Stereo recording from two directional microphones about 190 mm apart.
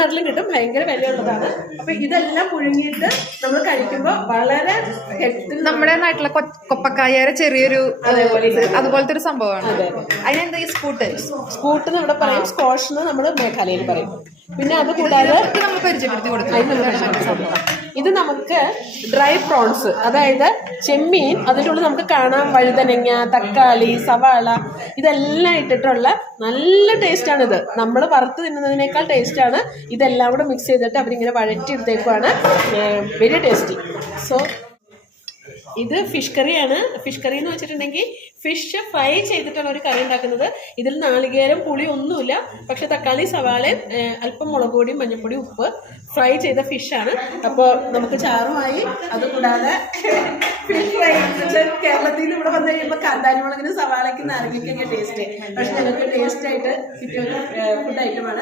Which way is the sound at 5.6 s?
5° left (ahead or behind).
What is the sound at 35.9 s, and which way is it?
A woman's voice, 35° left (ahead or behind).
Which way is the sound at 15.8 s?
15° right (ahead or behind).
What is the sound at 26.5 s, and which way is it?
A woman's voice, 30° left (ahead or behind).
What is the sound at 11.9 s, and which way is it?
A woman's voice, 20° left (ahead or behind).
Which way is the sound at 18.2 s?
15° right (ahead or behind).